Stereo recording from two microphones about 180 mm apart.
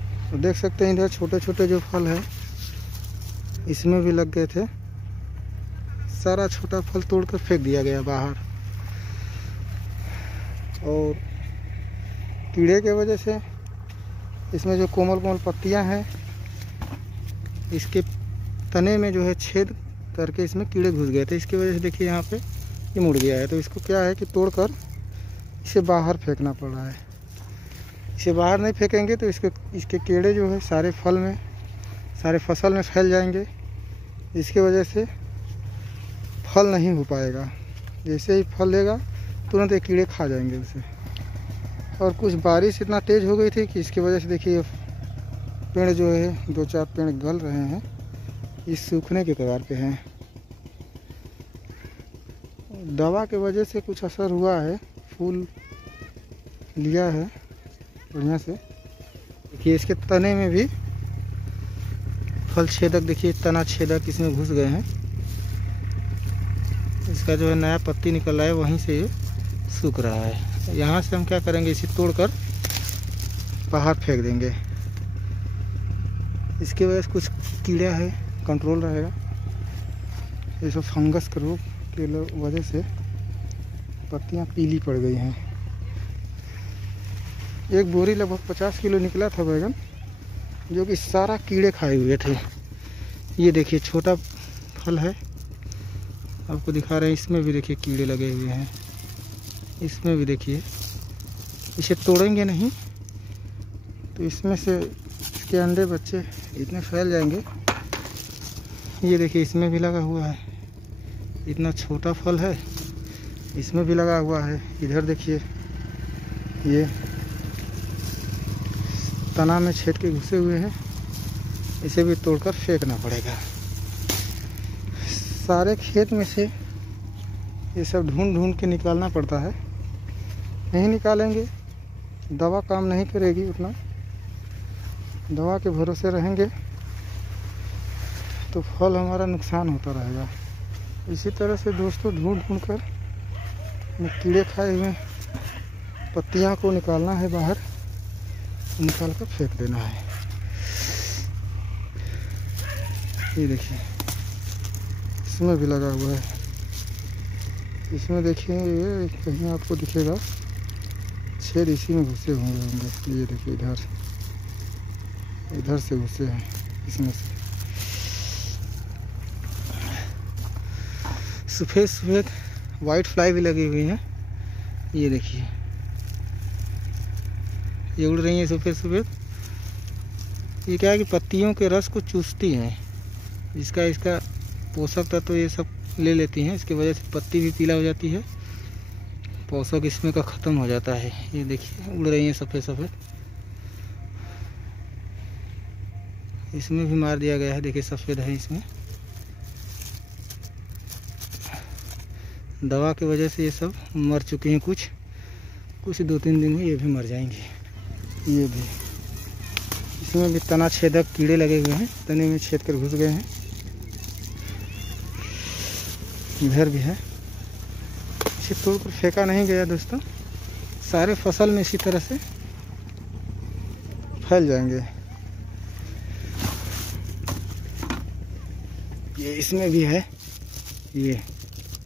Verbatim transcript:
तो देख सकते हैं इधर छोटे छोटे जो फल है इसमें भी लग गए थे। सारा छोटा फल तोड़कर फेंक दिया गया बाहर, और कीड़े के वजह से इसमें जो कोमल कोमल पत्तियां हैं इसके तने में जो है छेद करके इसमें कीड़े घुस गए थे। इसकी वजह से देखिए यहाँ पे ये मुड़ गया है। तो इसको क्या है कि तोड़कर इसे बाहर फेंकना पड़ रहा है। इसे बाहर नहीं फेंकेंगे तो इसके इसके कीड़े जो है सारे फल में, सारे फसल में फैल जाएंगे। इसकी वजह से फल नहीं हो पाएगा। जैसे ही फल लेगा तुरंत ये कीड़े खा जाएंगे उसे। और कुछ बारिश इतना तेज़ हो गई थी कि इसकी वजह से देखिए पेड़ जो है दो चार पेड़ गल रहे हैं, ये सूखने के कगार पे हैं। दवा के वजह से कुछ असर हुआ है, फूल लिया है बढ़िया से। देखिए इसके तने में भी फल छेदक, देखिए तना छेदक इसमें घुस गए हैं। इसका जो है नया पत्ती निकल रहा है, वहीं से ये सूख रहा है। यहाँ से हम क्या करेंगे, इसे तोड़कर बाहर फेंक देंगे। इसकी वजह से कुछ कीड़ा है कंट्रोल रहेगा। ये सब फंगस के रोग के वजह से पत्तियाँ पीली पड़ गई हैं। एक बोरी लगभग पचास किलो निकला था बैगन, जो कि सारा कीड़े खाए हुए थे। ये देखिए छोटा फल है, आपको दिखा रहे हैं। इसमें भी देखिए कीड़े लगे हुए हैं, इसमें भी देखिए। इसे तोड़ेंगे नहीं तो इसमें से इसके अंडे बच्चे इतने फैल जाएंगे। ये देखिए इसमें भी लगा हुआ है, इतना छोटा फल है, इसमें भी लगा हुआ है। इधर देखिए ये तना में छेद के घुसे हुए हैं, इसे भी तोड़कर फेंकना पड़ेगा। सारे खेत में से ये सब ढूंढ ढूंढ के निकालना पड़ता है। नहीं निकालेंगे दवा काम नहीं करेगी उतना। दवा के भरोसे रहेंगे तो फल हमारा नुकसान होता रहेगा। इसी तरह से दोस्तों ढूंढ ढूंढ कर कीड़े खाए हुए पत्तियां को निकालना है बाहर, निकाल कर फेंक देना है। ये देखिए इसमें भी लगा हुआ है। इसमें देखिए ये कहीं आपको दिखेगा छेद इसी में घुसे हुए होंगे। ये देखिए इधर इधर से घुसे हैं इसमें से। सफ़ेद सफ़ेद वाइट फ्लाई भी लगी हुई हैं। ये देखिए ये उड़ रही है सफ़ेद सफ़ेद। ये क्या है कि पत्तियों के रस को चूसती हैं, इसका इसका पोषक तत्व तो ये सब ले लेती हैं। इसकी वजह से पत्ती भी पीला हो जाती है, पोषक इसमें का ख़त्म हो जाता है। ये देखिए उड़ रही हैं सफ़ेद सफ़ेद। इसमें भी मार दिया गया है, देखिए सफ़ेद है। इसमें दवा की वजह से ये सब मर चुके हैं। कुछ कुछ दो तीन दिन में ये भी मर जाएंगे। ये भी इसमें भी तना छेदक कीड़े लगे हुए हैं, तने में छेद कर घुस गए हैं। इधर भी है, इसे तोड़कर फेंका नहीं गया दोस्तों। सारे फसल में इसी तरह से फैल जाएंगे। ये इसमें भी है, ये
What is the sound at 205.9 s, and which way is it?
Speech, 25° right (ahead or behind).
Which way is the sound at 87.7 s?
5° right (ahead or behind).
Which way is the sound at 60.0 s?
10° right (ahead or behind).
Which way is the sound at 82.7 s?
Centre (ahead or behind).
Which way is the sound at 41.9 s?
Centre (ahead or behind).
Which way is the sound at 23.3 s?
5° left (ahead or behind).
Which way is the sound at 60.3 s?
Centre (ahead or behind).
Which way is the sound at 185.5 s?
5° right (ahead or behind).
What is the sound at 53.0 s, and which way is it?
Speech, 5° left (ahead or behind).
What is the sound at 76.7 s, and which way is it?
Speech, 10° right (ahead or behind).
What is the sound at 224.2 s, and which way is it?
Speech, 5° left (ahead or behind).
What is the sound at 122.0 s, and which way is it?
Speech, 5° right (ahead or behind).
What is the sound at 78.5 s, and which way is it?
Speech, 10° left (ahead or behind).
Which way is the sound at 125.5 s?
20° right (ahead or behind).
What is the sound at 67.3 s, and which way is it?
Speech, centre (ahead or behind).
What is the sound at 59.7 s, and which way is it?
Speech, 35° right (ahead or behind).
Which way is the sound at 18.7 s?
5° left (ahead or behind).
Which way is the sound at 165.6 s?
Centre (ahead or behind).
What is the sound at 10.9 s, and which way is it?
Speech, 15° left (ahead or behind).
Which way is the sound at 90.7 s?
Centre (ahead or behind).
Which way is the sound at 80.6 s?
5° right (ahead or behind).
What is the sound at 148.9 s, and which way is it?
Speech, 5° left (ahead or behind).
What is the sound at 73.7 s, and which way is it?
Speech, 5° right (ahead or behind).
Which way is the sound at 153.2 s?
90° right.